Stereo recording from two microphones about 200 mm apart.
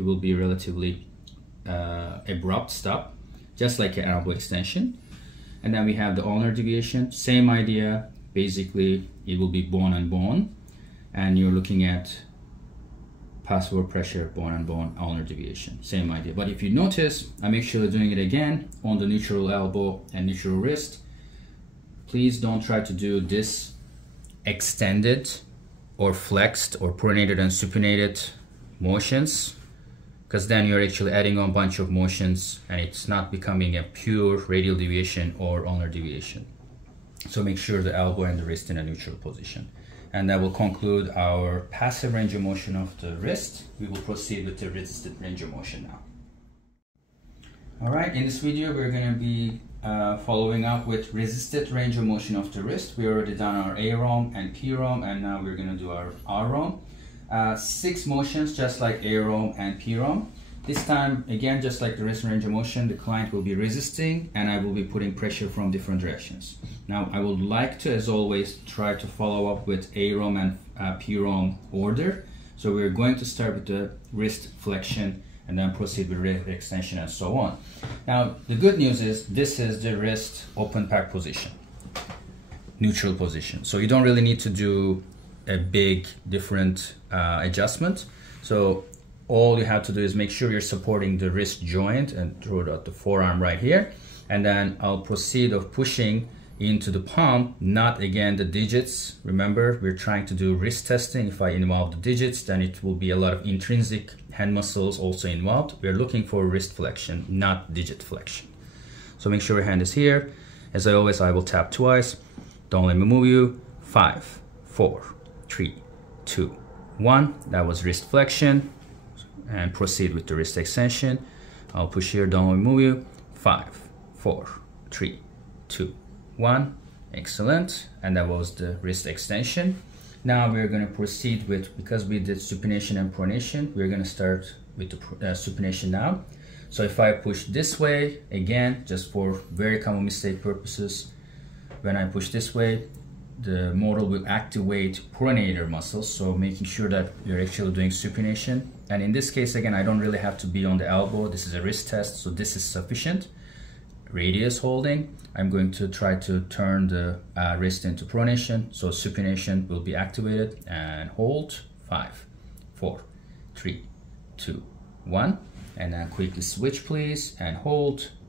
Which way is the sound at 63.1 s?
40° right (ahead or behind).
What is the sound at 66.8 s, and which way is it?
Speech, 40° right (ahead or behind).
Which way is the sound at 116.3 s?
60° right (ahead or behind).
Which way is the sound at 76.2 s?
40° right (ahead or behind).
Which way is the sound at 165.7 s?
55° right (ahead or behind).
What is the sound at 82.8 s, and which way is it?
Speech, 55° right (ahead or behind).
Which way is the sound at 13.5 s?
35° right (ahead or behind).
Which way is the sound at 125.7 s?
70° right (ahead or behind).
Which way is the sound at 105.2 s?
65° right (ahead or behind).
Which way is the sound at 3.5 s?
35° right (ahead or behind).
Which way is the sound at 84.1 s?
60° right (ahead or behind).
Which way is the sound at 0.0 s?
35° right (ahead or behind).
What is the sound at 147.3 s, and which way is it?
Speech, 60° right (ahead or behind).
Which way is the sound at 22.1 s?
30° right (ahead or behind).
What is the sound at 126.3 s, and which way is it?
Speech, 70° right (ahead or behind).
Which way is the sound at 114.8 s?
60° right (ahead or behind).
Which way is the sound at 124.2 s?
70° right (ahead or behind).